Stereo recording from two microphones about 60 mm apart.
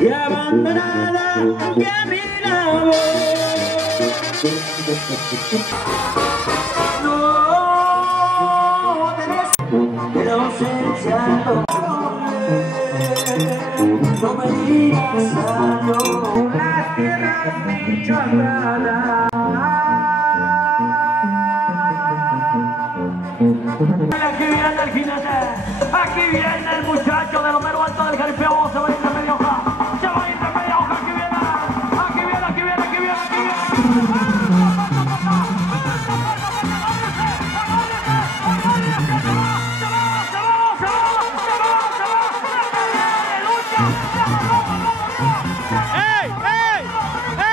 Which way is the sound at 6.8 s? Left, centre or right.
Centre.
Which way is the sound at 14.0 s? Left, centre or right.
Centre.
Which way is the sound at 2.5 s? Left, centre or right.
Left.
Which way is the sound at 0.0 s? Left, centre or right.
Left.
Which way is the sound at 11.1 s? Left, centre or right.
Centre.